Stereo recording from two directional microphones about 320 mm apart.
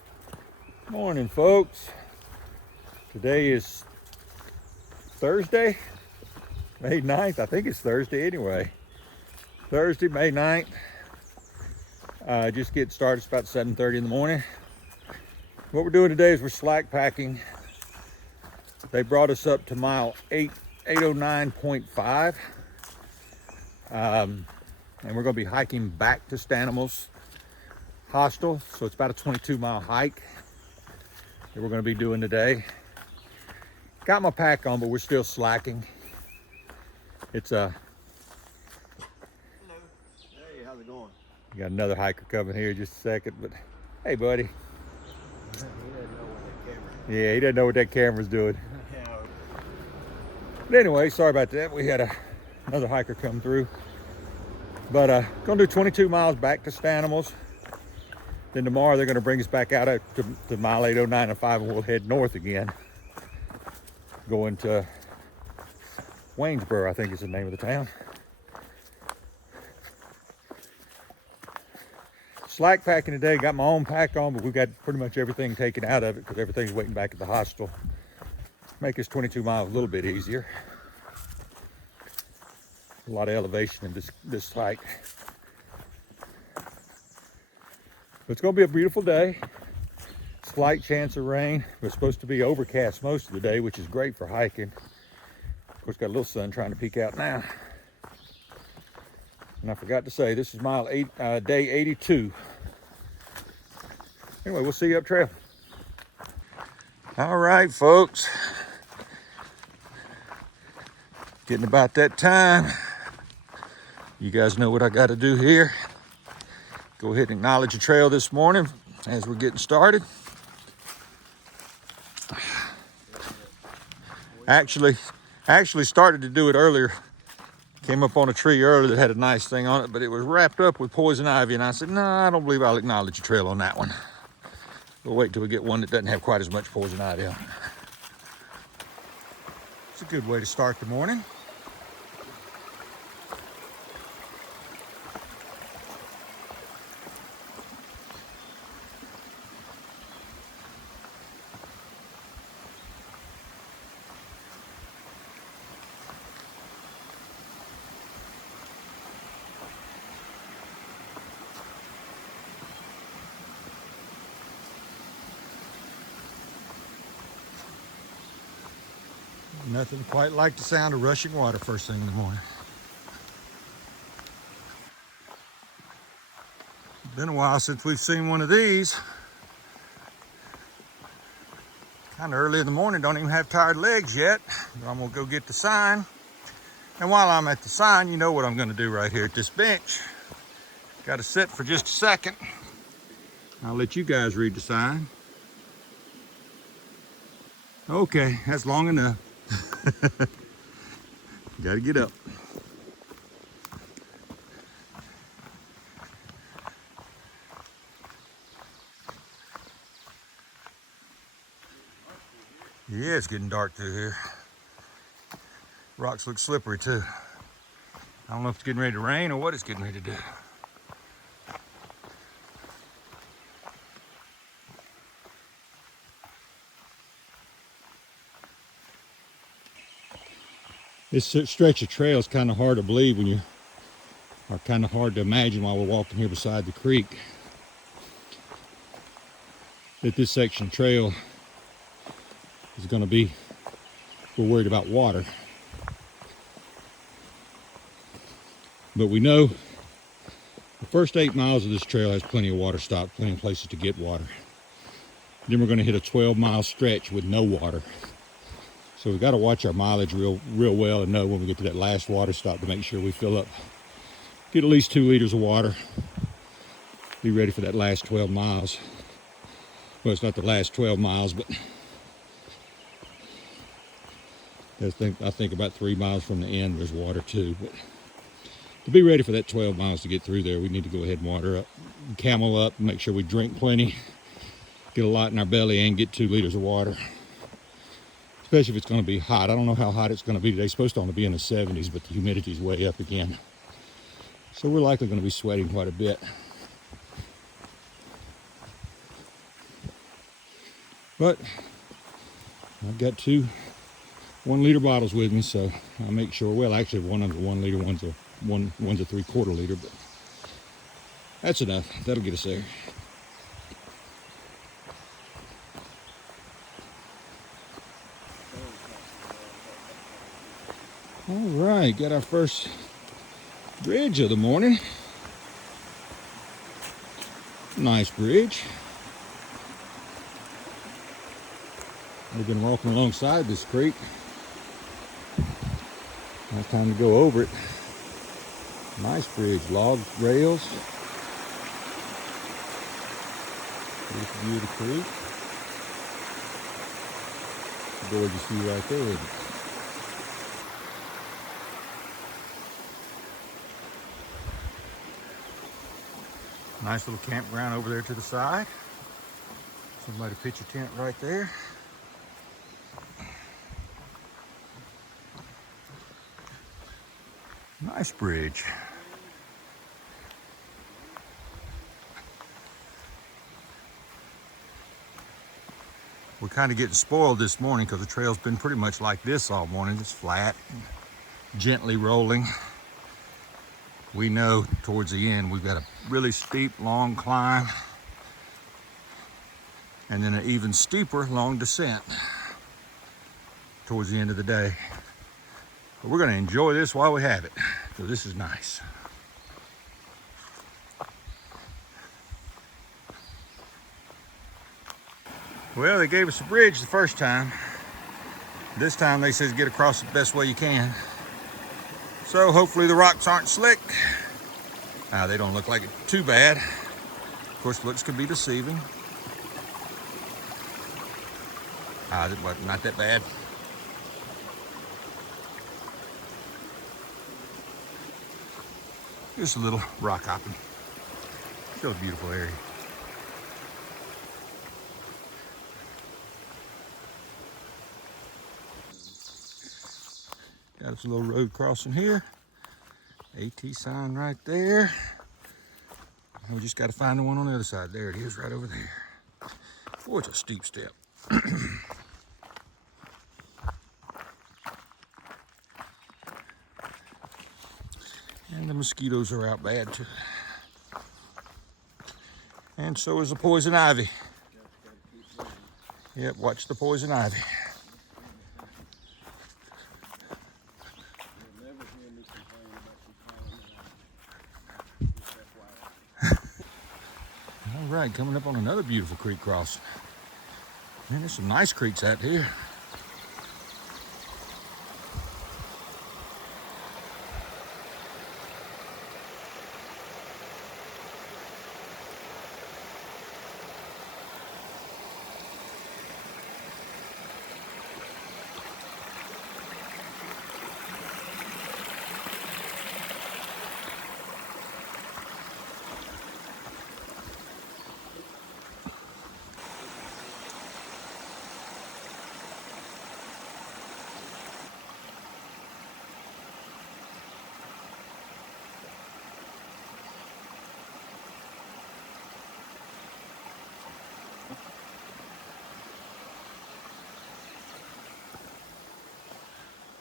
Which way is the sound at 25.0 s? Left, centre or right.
Centre.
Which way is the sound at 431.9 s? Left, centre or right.
Centre.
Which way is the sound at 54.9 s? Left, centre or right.
Centre.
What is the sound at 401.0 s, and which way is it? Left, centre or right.
Walk, centre.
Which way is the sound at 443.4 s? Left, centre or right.
Centre.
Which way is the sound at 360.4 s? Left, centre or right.
Centre.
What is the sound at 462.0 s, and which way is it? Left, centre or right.
Speech, centre.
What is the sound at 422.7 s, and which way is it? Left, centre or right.
Speech, centre.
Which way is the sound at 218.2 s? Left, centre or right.
Centre.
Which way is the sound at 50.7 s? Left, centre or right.
Centre.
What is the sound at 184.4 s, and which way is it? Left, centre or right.
Speech, centre.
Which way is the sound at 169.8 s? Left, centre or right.
Right.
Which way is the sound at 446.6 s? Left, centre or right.
Centre.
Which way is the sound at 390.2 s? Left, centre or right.
Centre.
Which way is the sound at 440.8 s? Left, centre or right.
Centre.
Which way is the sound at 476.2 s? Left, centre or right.
Centre.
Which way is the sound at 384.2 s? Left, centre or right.
Centre.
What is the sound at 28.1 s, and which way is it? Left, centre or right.
Speech, centre.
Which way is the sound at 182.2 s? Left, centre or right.
Centre.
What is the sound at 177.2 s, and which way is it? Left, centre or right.
Speech, centre.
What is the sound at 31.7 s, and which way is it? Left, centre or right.
Speech, centre.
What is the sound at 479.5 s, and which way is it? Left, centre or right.
Speech, centre.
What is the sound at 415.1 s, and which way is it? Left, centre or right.
Speech, centre.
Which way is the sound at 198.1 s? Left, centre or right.
Centre.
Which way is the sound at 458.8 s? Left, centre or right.
Centre.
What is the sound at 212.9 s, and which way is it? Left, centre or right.
Speech, centre.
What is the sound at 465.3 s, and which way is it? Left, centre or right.
Walk, centre.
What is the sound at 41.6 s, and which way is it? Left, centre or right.
Speech, centre.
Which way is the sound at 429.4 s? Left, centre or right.
Centre.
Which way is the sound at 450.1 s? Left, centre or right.
Centre.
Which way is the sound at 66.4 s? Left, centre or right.
Centre.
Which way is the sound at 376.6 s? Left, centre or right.
Centre.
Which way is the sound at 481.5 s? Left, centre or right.
Centre.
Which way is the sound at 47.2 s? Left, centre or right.
Centre.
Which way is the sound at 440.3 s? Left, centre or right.
Centre.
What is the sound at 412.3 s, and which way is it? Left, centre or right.
Speech, centre.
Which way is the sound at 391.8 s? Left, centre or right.
Centre.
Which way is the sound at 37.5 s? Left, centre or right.
Centre.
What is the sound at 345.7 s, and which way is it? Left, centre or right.
Waterfall, centre.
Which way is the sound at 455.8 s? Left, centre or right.
Centre.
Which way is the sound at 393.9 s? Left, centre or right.
Centre.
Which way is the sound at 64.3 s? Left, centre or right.
Centre.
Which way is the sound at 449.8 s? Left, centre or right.
Centre.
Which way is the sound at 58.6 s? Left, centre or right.
Centre.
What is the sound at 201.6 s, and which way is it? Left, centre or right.
Speech, centre.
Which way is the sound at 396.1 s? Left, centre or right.
Centre.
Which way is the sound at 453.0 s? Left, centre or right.
Centre.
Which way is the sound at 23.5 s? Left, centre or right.
Centre.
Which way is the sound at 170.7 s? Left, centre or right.
Centre.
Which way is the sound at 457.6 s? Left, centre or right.
Centre.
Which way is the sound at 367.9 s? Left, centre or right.
Centre.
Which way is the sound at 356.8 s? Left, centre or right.
Centre.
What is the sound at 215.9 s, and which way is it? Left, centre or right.
Speech, centre.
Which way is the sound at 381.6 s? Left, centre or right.
Centre.